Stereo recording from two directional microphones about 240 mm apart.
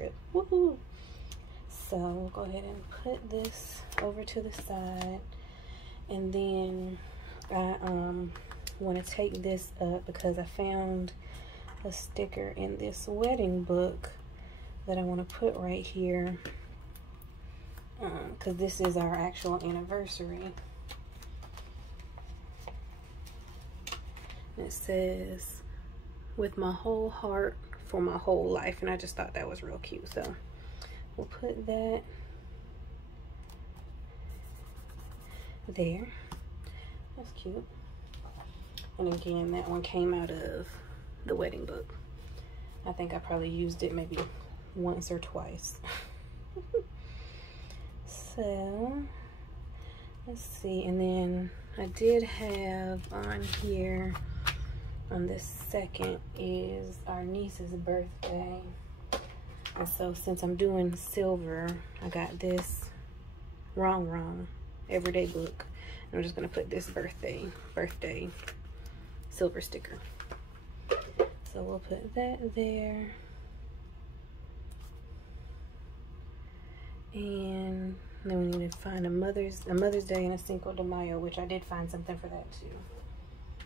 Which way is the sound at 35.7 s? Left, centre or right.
Centre.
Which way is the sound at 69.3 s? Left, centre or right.
Centre.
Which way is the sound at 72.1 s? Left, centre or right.
Right.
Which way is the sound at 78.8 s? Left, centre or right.
Centre.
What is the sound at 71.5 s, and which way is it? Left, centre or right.
Speech, right.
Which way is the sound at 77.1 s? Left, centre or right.
Centre.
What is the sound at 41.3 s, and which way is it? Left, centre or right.
Speech, centre.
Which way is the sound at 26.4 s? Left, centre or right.
Centre.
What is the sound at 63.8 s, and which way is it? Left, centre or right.
Speech, centre.